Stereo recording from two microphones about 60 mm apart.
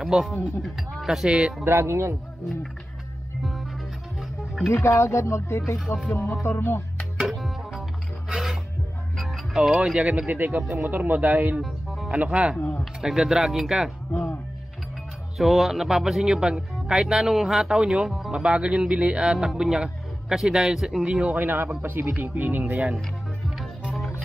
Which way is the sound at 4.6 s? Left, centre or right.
Left.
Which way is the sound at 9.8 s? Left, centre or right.
Centre.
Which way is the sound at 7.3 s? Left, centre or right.
Centre.